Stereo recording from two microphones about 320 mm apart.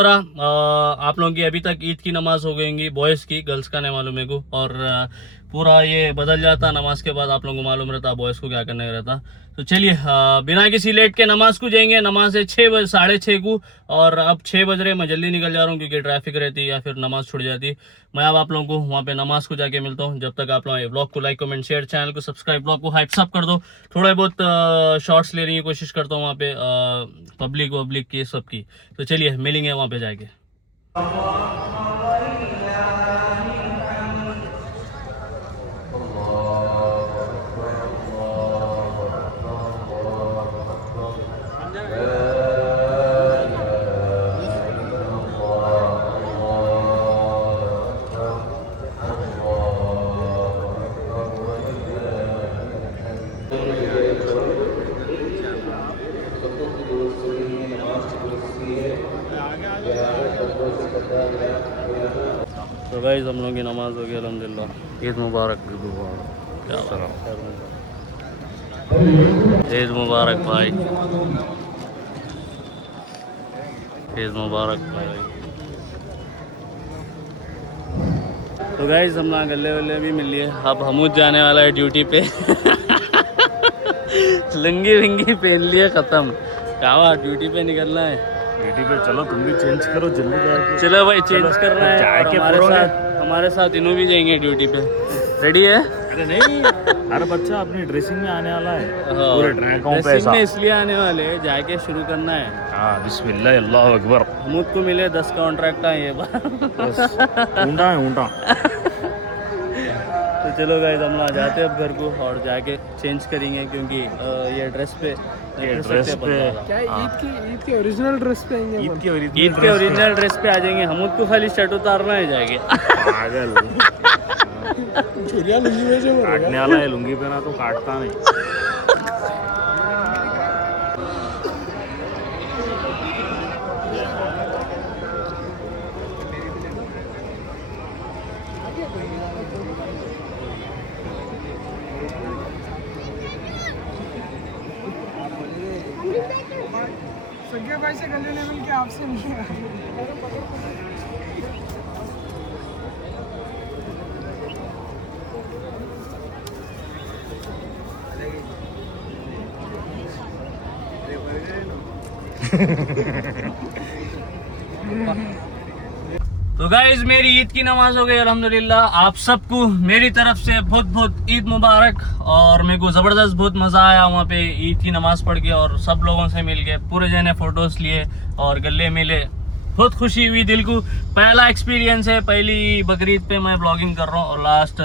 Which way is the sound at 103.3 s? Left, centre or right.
Right.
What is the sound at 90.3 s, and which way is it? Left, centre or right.
Speech, left.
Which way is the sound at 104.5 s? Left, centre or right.
Centre.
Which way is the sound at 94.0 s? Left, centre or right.
Centre.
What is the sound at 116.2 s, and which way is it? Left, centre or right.
Speech, right.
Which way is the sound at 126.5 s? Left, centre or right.
Centre.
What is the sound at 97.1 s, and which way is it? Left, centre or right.
A man's voice, centre.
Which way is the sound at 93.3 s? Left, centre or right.
Centre.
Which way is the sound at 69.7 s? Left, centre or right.
Centre.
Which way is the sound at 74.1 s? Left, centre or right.
Centre.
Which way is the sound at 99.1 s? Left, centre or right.
Centre.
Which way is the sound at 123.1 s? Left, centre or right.
Centre.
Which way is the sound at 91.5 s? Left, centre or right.
Right.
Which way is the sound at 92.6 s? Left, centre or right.
Right.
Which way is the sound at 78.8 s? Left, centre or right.
Centre.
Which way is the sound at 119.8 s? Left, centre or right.
Centre.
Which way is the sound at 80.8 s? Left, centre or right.
Centre.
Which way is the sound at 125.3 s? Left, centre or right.
Centre.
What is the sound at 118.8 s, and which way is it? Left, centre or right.
Speech, right.